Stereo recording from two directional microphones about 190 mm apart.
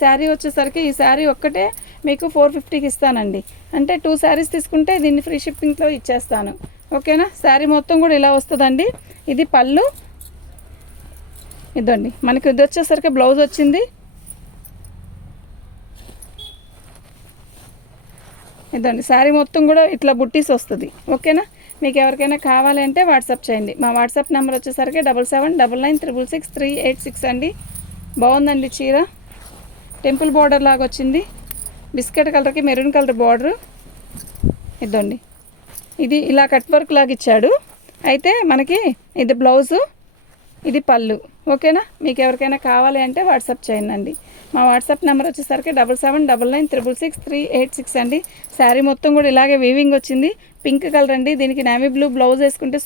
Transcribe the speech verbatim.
శారీ వచ్చేసరికి ఈ శారీ ఒక్కటే మీకు ఫోర్ ఫిఫ్టీకి ఇస్తానండి. అంటే టూ శారీస్ తీసుకుంటే దీన్ని ఫ్రీ షిప్పింగ్లో ఇచ్చేస్తాను. ఓకేనా? శారీ మొత్తం కూడా ఇలా వస్తుందండి. ఇది పళ్ళు, ఇదండి మనకి ఇది వచ్చేసరికి బ్లౌజ్ వచ్చింది. ఇదండి శారీ మొత్తం కూడా ఇట్లా బుట్టీస్ వస్తుంది. ఓకేనా? మీకు ఎవరికైనా కావాలంటే వాట్సాప్ చేయండి. మా వాట్సాప్ నెంబర్ వచ్చేసరికి double seven double nine triple six three eight six అండి. బాగుందండి చీర, టెంపుల్ బార్డర్ లాగా వచ్చింది. బిస్కెట్ కలర్కి మెరూన్ కలర్ బార్డరు. ఇదండి ఇది ఇలా కట్ వర్క్ లాగా ఇచ్చాడు. అయితే మనకి ఇది బ్లౌజు, ఇది పళ్ళు. ఓకేనా? మీకు ఎవరికైనా కావాలి అంటే వాట్సాప్ చేయండి. మా వాట్సాప్ నెంబర్ వచ్చేసరికి double seven double nine triple six three eight six అండి. శారీ మొత్తం కూడా ఇలాగే వీవింగ్ వచ్చింది. పింక్ కలర్ అండి. దీనికి నేవీ బ్లూ బ్లౌజ్ వేసుకుంటే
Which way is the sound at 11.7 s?
45° left (ahead or behind).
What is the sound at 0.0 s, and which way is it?
Speech, 50° left (ahead or behind).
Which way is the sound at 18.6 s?
50° left (ahead or behind).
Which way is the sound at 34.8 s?
50° left (ahead or behind).